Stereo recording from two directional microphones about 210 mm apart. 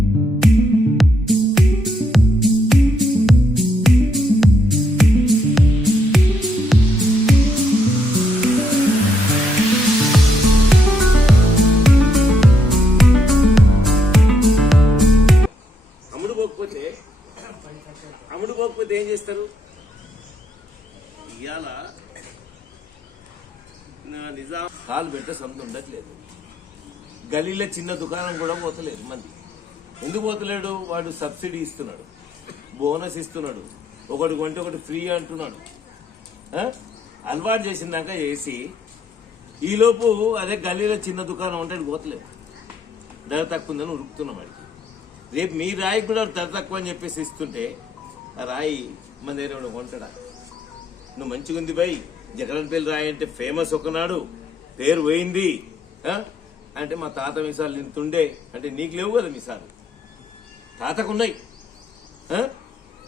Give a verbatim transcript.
అమ్ముడు పోకపోతే ఏం చేస్తారు? ఇవాళ నిజాం కాలు పెట్టే సంత ఉండట్లేదు. గలీలో చిన్న దుకాణం కూడా పోతలేదు మంది. ఎందుకు పోతలేడు? వాడు సబ్సిడీ ఇస్తున్నాడు, బోనస్ ఇస్తున్నాడు, ఒకటి కొంటే ఒకటి ఫ్రీ అంటున్నాడు. అలవాటు చేసినాక చేసి ఈలోపు అదే గలీలో చిన్న దుకాణం ఉంటే పోతలేదు. ధర తక్కువ ఉందని ఉరుకుతున్నాం వాడికి. రేపు మీ రాయికి కూడా ధర తక్కువ అని చెప్పేసి ఇస్తుంటే ఆ రాయి మన దగ్గర కొంటాడా? నువ్వు మంచిగా ఉంది బై, జగన్పల్లి రాయి అంటే ఫేమస్ ఒకనాడు, పేరు పోయింది అంటే మా తాత మీసాలు నింతుండే అంటే నీకు లేవు కదా మీసాలు, తాతకున్నాయి.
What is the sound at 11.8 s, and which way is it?
Music, centre (ahead or behind).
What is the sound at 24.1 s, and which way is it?
Speech, 55° right (ahead or behind).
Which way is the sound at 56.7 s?
5° right (ahead or behind).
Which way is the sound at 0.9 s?
Centre (ahead or behind).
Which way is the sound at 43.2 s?
5° right (ahead or behind).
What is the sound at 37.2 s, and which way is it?
A man's voice, 10° right (ahead or behind).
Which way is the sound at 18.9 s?
55° right (ahead or behind).